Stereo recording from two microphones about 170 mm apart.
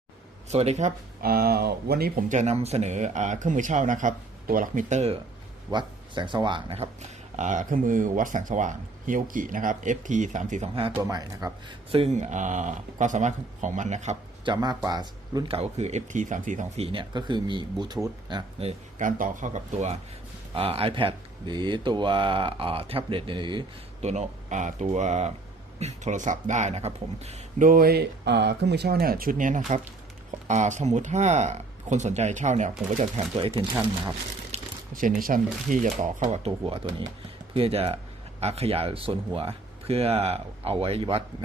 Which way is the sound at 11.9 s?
35° right (ahead or behind).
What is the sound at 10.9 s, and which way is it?
Speech, 20° right (ahead or behind).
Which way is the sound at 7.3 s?
45° right (ahead or behind).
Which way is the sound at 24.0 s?
40° right (ahead or behind).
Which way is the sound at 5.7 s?
25° right (ahead or behind).